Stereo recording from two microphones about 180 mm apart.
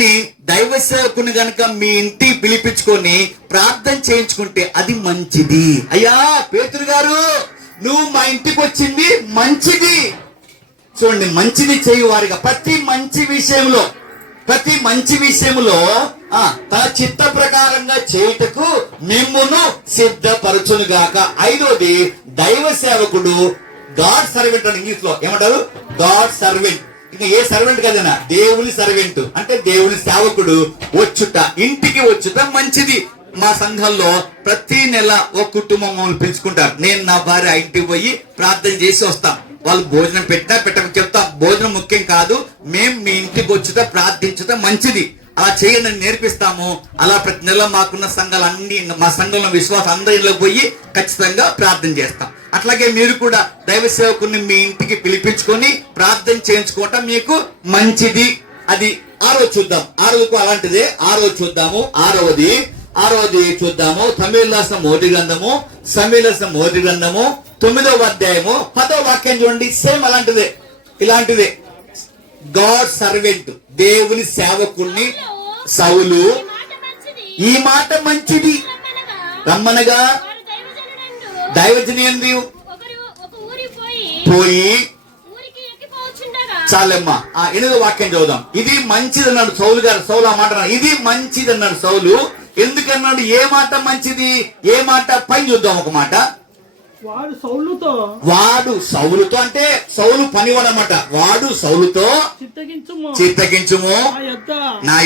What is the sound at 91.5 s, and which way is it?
Speech, 50° right (ahead or behind).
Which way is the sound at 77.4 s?
50° right (ahead or behind).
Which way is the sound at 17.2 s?
45° right (ahead or behind).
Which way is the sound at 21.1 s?
45° right (ahead or behind).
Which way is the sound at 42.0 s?
55° right (ahead or behind).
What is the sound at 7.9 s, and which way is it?
Music, 45° right (ahead or behind).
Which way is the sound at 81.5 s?
50° right (ahead or behind).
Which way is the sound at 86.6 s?
50° right (ahead or behind).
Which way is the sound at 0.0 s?
60° right (ahead or behind).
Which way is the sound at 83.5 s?
55° left (ahead or behind).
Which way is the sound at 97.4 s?
45° right (ahead or behind).